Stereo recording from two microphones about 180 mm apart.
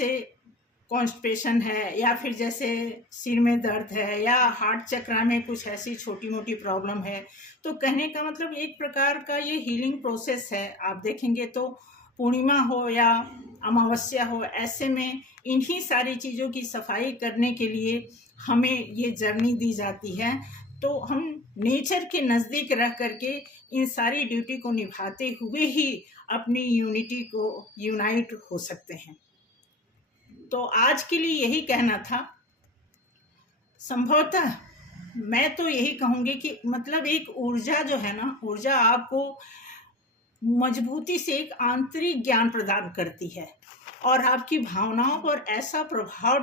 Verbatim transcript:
Constipation है या फिर जैसे सिर में दर्द है या हार्ट चक्र में कुछ ऐसी छोटी मोटी प्रॉब्लम है, तो कहने का मतलब एक प्रकार का ये हीलिंग प्रोसेस है। आप देखेंगे तो पूर्णिमा हो या अमावस्या हो, ऐसे में इन्हीं सारी चीज़ों की सफाई करने के लिए हमें ये जर्नी दी जाती है। तो हम नेचर के नज़दीक रह करके इन सारी ड्यूटी को निभाते हुए ही अपनी यूनिटी को यूनाइट हो सकते हैं। तो आज के लिए यही कहना था। संभवतः मैं तो यही कहूँगी कि मतलब एक ऊर्जा जो है ना, ऊर्जा आपको मजबूती से एक आंतरिक ज्ञान प्रदान करती है और आपकी भावनाओं पर ऐसा प्रभाव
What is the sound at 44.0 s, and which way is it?
A woman's voice, 40° left (ahead or behind).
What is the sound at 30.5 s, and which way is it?
A woman's voice, 45° left (ahead or behind).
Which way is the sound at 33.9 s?
45° left (ahead or behind).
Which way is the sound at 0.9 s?
50° left (ahead or behind).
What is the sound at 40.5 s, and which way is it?
A woman's voice, 45° left (ahead or behind).